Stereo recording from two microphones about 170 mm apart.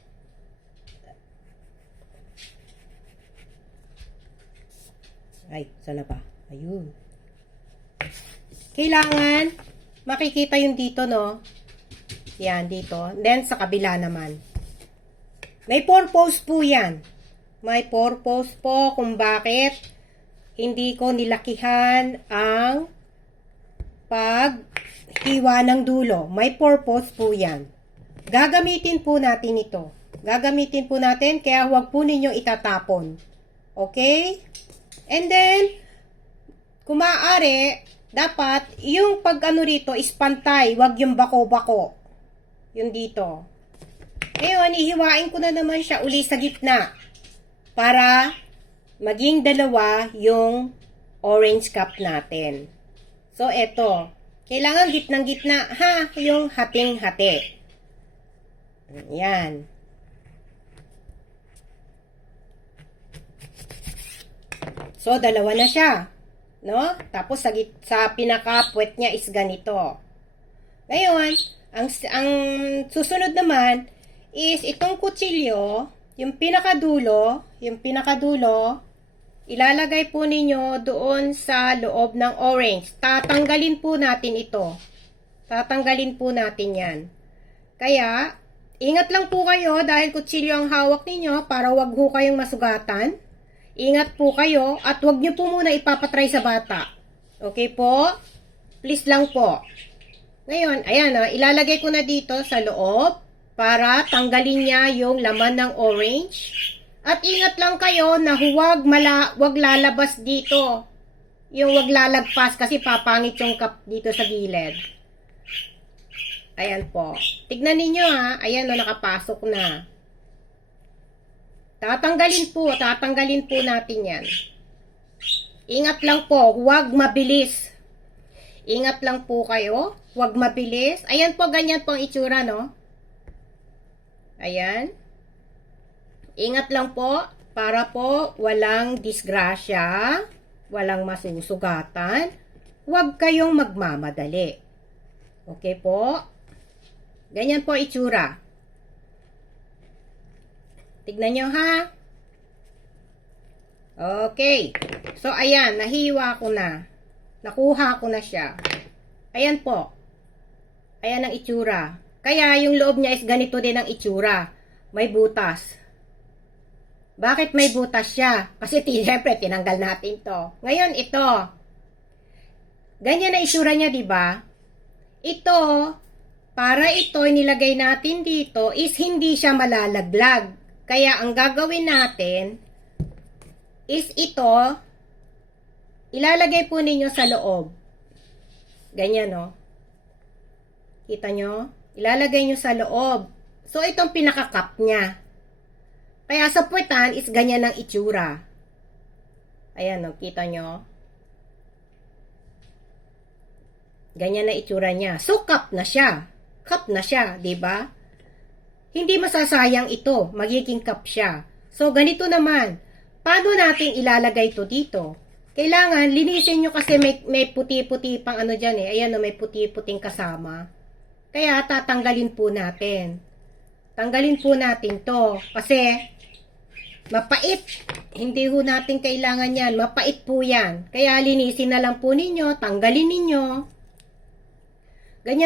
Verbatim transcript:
Ay, sana pa? Ayun. Kailangan makikita yung dito, no? Yan, dito. Then, sa kabila naman. May purpose po yan. May purpose po kung bakit hindi ko nilakihan ang paghiwa ng dulo. May purpose po yan. Gagamitin po natin ito. Gagamitin po natin, kaya huwag po ninyong itatapon. Okay? And then, kung maaari, dapat, yung pag-ano rito is pantay, wag yung bako-bako. Yung dito. Ngayon, ihiwain ko na naman siya uli sa gitna. Para, maging dalawa yung orange cup natin. So, eto. Kailangan gitnang-gitna, ha? Yung hating-hati. Yan. So, dalawa na siya. No? Tapos, sa, sa pinaka-puwet niya is ganito. Ngayon, ang, ang susunod naman is itong kutsilyo, yung pinakadulo, yung pinakadulo, ilalagay po ninyo doon sa loob ng orange. Tatanggalin po natin ito. Tatanggalin po natin yan. Kaya, ingat lang po kayo dahil kutsilyo ang hawak ninyo para wag ho kayong masugatan. Ingat po kayo at huwag nyo po muna ipapatry sa bata. Okay po? Please lang po. Ngayon, ayan o, ilalagay ko na dito sa loob para tanggalin niya yung laman ng orange. At ingat lang kayo na huwag mala, huwag lalabas dito. Yung huwag lalagpas kasi papangit yung cup dito sa gilid. Ayan po. Tignan ninyo ha. Ayan o, nakapasok na. Tatanggalin po, tatanggalin po natin yan. Ingat lang po, huwag mabilis. Ingat lang po kayo, huwag mabilis. Ayan po, ganyan po ang itsura, no? Ayan. Ingat lang po, para po walang disgrasya, walang masusugatan. Huwag kayong magmamadali. Okay po? Ganyan po itsura. Tignan nyo ha. Okay. So, ayan. Nahiwa ko na. Nakuha ko na siya. Ayan po. Ayan ang itsura. Kaya yung loob niya is ganito din ang itsura. May butas. Bakit may butas siya? Kasi siyempre tinanggal natin to. Ngayon ito. Ganyan ang itsura niya, diba? Ito, para ito nilagay natin dito is hindi siya malalaglag. Kaya, ang gagawin natin is ito, ilalagay po ninyo sa loob. Ganyan, no? Kita nyo? Ilalagay nyo sa loob. So, itong pinaka-cup niya. Kaya, sa puwetan is ganyan ang itsura. Ayan, no? Kita nyo? Ganyan na itsura niya. So, cup na siya. Cup na siya, diba? Hindi masasayang ito. Magiging cup siya. So, ganito naman. Paano natin ilalagay ito dito? Kailangan, linisin nyo kasi may, may puti-puti pang ano dyan eh. Ayan o, may puti-puting kasama. Kaya, tatanggalin po natin. Tanggalin po natin to. Kasi, mapait. Hindi ho natin kailangan yan. Mapait po yan. Kaya, linisin na lang po ninyo. Tanggalin ninyo. Ganyan.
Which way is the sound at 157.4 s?
5° left (ahead or behind).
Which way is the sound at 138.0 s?
5° right (ahead or behind).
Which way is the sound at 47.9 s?
15° left (ahead or behind).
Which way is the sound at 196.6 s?
55° left (ahead or behind).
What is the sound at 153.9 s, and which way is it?
A woman's voice, 5° left (ahead or behind).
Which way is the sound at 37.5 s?
15° left (ahead or behind).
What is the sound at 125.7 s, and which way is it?
Speech, 10° left (ahead or behind).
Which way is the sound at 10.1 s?
10° left (ahead or behind).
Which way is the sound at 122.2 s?
10° left (ahead or behind).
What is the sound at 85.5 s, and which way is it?
A woman's voice, 10° left (ahead or behind).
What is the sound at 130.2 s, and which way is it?
Speech, 5° left (ahead or behind).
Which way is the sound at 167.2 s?
10° left (ahead or behind).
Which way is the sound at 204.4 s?
55° left (ahead or behind).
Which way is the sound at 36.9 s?
75° left (ahead or behind).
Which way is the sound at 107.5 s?
10° left (ahead or behind).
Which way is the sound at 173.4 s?
10° left (ahead or behind).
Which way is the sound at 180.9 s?
55° left (ahead or behind).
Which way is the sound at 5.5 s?
15° left (ahead or behind).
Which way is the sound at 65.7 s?
10° left (ahead or behind).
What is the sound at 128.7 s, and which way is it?
Speech, 5° left (ahead or behind).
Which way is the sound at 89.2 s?
15° left (ahead or behind).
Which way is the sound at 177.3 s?
55° left (ahead or behind).